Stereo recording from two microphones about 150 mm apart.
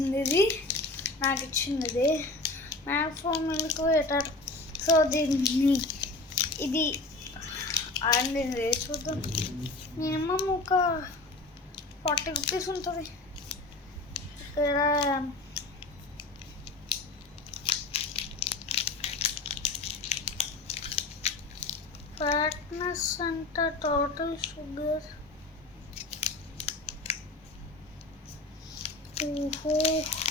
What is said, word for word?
ఇది నాకు ఇచ్చినది మ్యాక్ఫో మిల్క్ వేటర్. సో దీన్ని ఇది అండి చూద్దాం. మినిమం ఒక ఫార్టీ రూపీస్ ఉంటుంది. ఇక్కడ ఫ్యాట్నెస్ అంట, టోటల్ షుగర్ ఓహో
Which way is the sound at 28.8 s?
40° left (ahead or behind).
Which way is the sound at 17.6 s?
40° left (ahead or behind).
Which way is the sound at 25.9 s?
45° left (ahead or behind).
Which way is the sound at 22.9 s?
25° left (ahead or behind).